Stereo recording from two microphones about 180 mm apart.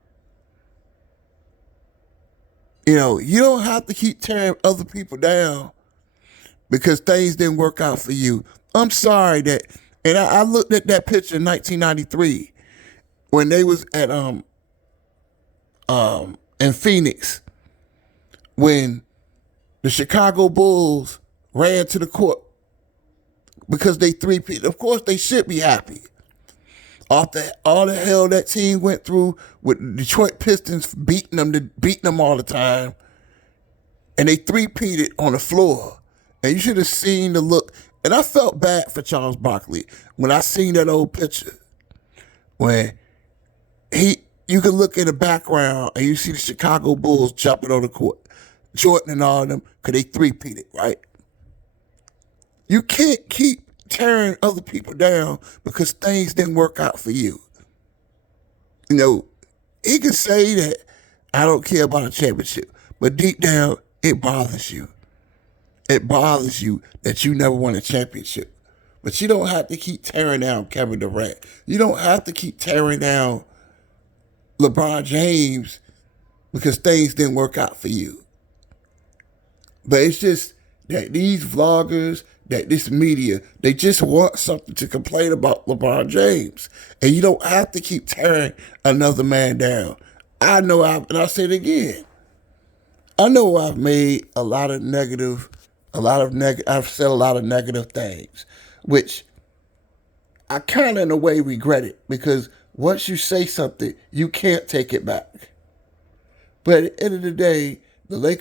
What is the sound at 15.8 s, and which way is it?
Speech, 60° right (ahead or behind).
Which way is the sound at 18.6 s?
40° right (ahead or behind).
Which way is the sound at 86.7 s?
50° right (ahead or behind).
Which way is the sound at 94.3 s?
10° right (ahead or behind).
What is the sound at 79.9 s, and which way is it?
Speech, 45° right (ahead or behind).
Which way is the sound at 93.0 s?
30° right (ahead or behind).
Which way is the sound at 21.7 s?
45° right (ahead or behind).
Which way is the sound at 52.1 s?
55° right (ahead or behind).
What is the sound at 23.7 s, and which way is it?
Speech, 45° right (ahead or behind).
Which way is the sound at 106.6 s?
35° right (ahead or behind).